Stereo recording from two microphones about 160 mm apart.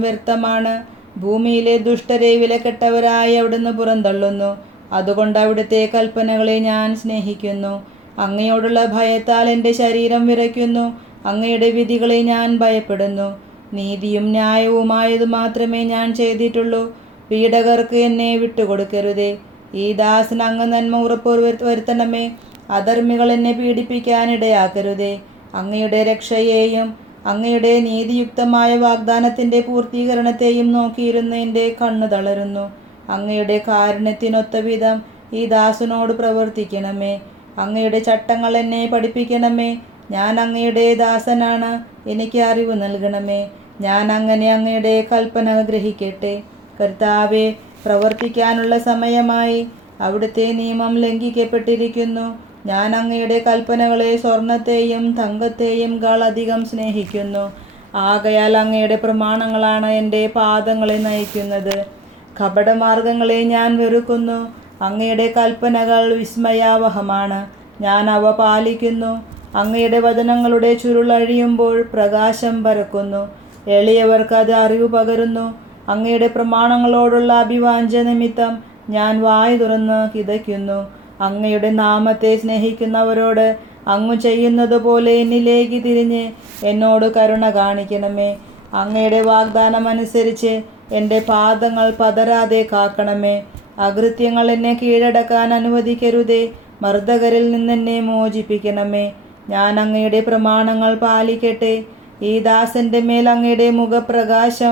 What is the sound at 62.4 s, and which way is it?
Speech, 45° right (ahead or behind).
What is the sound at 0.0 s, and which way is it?
Speech, 40° right (ahead or behind).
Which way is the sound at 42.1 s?
45° right (ahead or behind).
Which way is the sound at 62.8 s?
40° right (ahead or behind).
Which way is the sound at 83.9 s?
45° right (ahead or behind).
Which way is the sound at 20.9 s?
40° right (ahead or behind).